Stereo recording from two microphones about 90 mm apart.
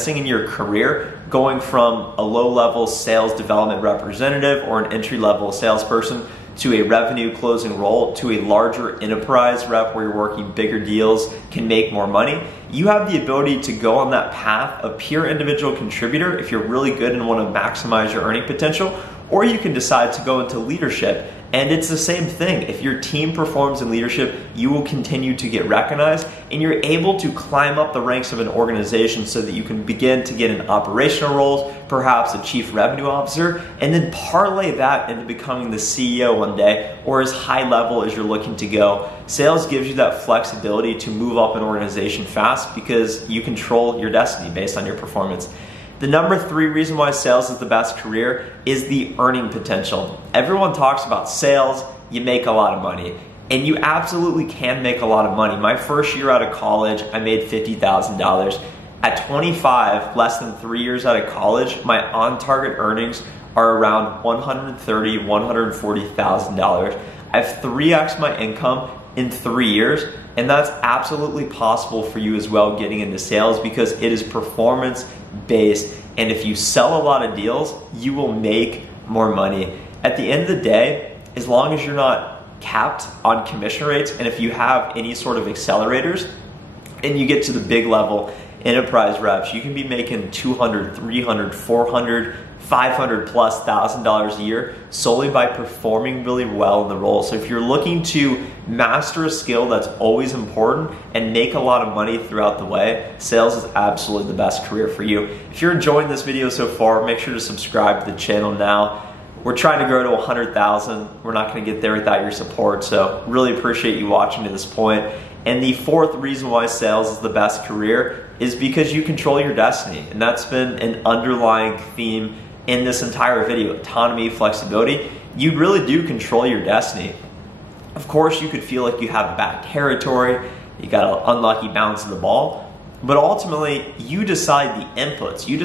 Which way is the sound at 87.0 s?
Centre (ahead or behind).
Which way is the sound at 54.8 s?
5° right (ahead or behind).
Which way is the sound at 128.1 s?
Centre (ahead or behind).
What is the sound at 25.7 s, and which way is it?
Speech, 5° right (ahead or behind).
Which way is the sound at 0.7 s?
Centre (ahead or behind).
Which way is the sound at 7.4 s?
5° right (ahead or behind).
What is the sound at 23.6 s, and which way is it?
Speech, 10° right (ahead or behind).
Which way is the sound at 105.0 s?
5° right (ahead or behind).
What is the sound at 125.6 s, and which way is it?
Speech, centre (ahead or behind).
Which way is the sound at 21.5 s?
Centre (ahead or behind).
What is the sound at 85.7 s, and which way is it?
A man's voice, 15° right (ahead or behind).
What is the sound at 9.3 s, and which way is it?
A man's voice, centre (ahead or behind).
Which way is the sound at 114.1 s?
5° right (ahead or behind).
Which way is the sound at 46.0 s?
5° right (ahead or behind).